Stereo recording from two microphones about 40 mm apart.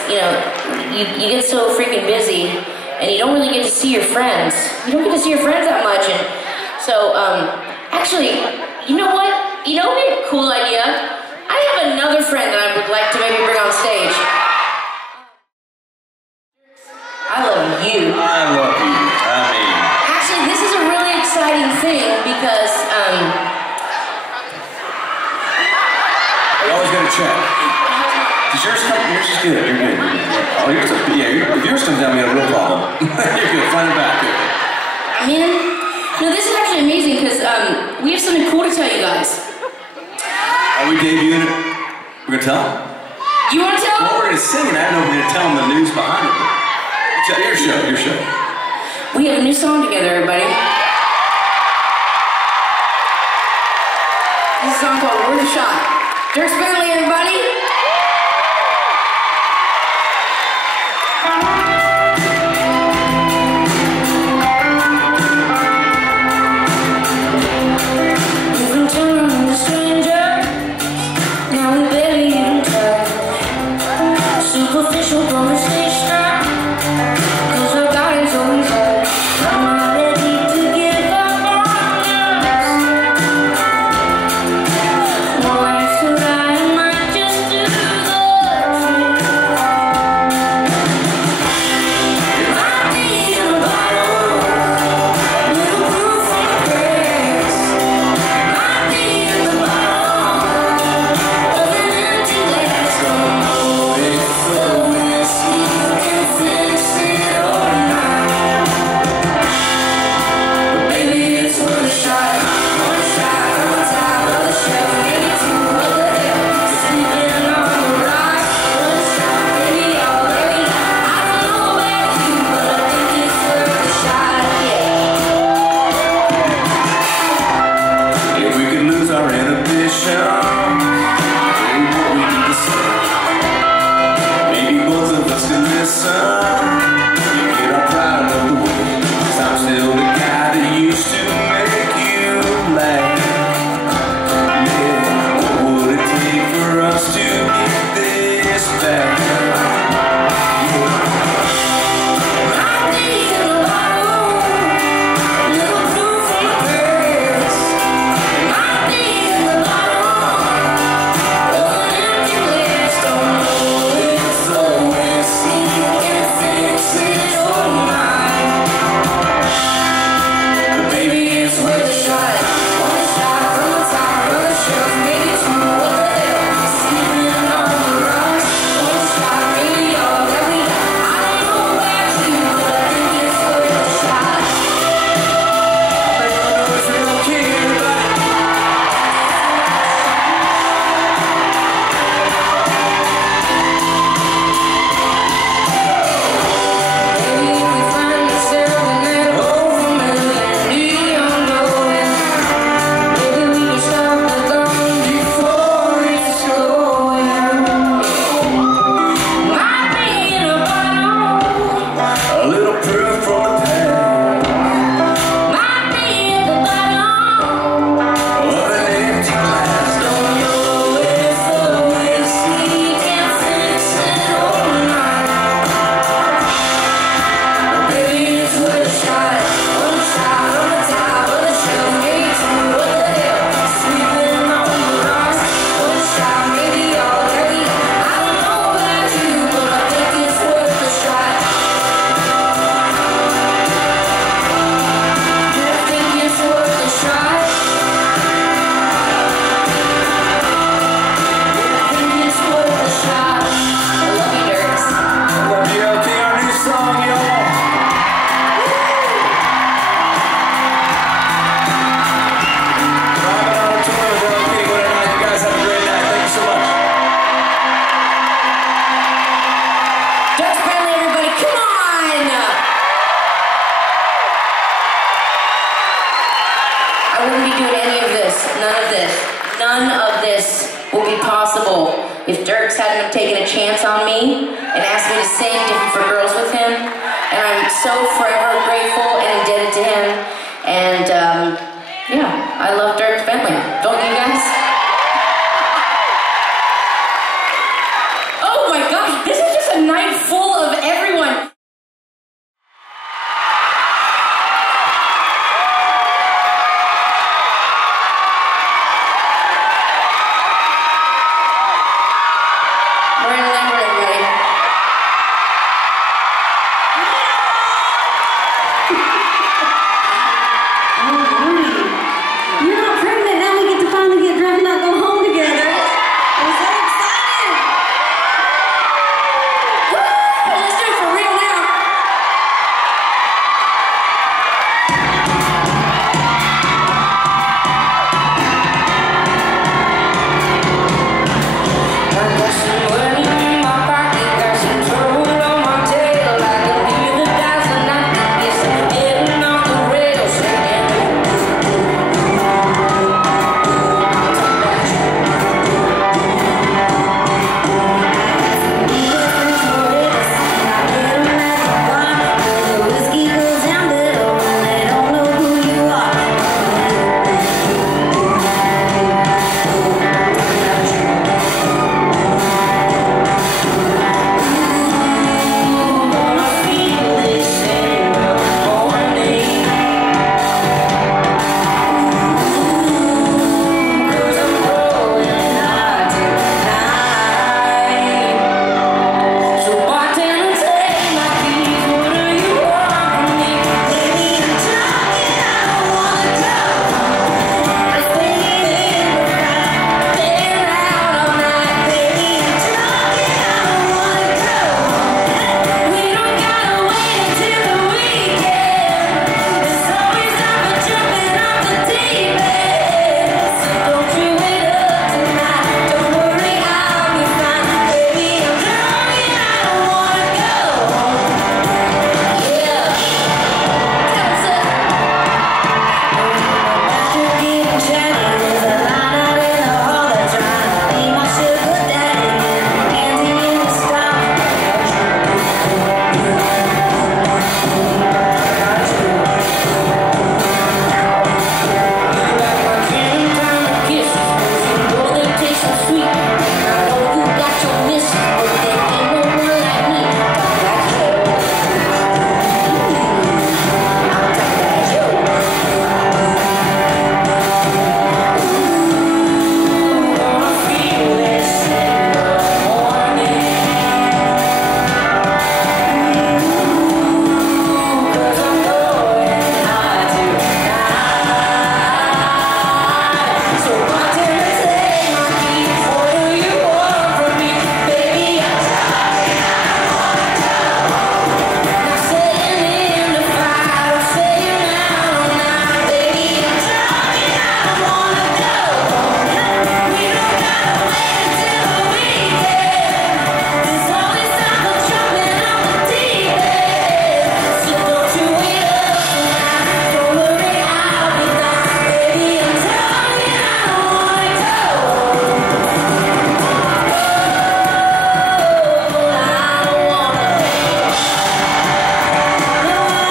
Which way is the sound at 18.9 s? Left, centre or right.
Centre.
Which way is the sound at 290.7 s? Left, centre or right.
Right.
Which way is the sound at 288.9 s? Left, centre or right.
Right.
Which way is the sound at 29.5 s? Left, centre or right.
Centre.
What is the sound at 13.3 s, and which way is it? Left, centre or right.
Speech, centre.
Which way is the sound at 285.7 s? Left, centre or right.
Centre.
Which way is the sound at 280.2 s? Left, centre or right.
Right.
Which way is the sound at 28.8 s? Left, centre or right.
Centre.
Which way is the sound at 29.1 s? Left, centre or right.
Right.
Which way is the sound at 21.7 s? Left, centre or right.
Right.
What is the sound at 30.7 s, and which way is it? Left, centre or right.
A woman's voice, right.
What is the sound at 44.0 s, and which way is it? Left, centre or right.
A woman's voice, right.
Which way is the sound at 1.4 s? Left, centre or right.
Right.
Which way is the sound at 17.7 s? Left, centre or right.
Right.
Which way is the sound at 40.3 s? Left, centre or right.
Centre.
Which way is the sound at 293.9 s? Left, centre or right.
Centre.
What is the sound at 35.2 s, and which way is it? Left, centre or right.
A woman's voice, right.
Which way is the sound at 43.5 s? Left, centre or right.
Right.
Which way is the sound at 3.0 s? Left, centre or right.
Centre.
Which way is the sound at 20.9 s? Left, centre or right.
Right.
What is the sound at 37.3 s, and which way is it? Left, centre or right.
A woman's voice, centre.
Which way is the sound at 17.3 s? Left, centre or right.
Centre.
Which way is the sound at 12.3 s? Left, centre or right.
Right.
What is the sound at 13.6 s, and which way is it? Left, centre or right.
A woman's voice, right.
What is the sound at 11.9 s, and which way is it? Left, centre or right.
A woman's voice, right.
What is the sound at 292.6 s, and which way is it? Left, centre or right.
A woman's voice, centre.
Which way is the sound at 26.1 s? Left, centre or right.
Centre.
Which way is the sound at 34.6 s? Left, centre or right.
Centre.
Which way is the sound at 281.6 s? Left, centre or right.
Right.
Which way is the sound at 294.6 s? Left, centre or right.
Centre.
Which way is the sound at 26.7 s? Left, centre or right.
Right.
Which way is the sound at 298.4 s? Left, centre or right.
Right.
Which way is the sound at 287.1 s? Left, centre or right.
Right.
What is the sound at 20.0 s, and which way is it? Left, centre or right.
Music, right.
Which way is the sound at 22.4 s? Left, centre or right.
Right.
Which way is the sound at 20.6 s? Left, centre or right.
Centre.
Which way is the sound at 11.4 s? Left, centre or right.
Right.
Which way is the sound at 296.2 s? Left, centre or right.
Centre.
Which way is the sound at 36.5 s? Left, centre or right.
Right.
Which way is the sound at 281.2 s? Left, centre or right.
Right.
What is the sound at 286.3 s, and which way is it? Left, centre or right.
A woman's voice, right.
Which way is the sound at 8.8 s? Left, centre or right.
Right.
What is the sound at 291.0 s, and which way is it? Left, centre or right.
A woman's voice, right.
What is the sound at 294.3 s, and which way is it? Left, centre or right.
A woman's voice, right.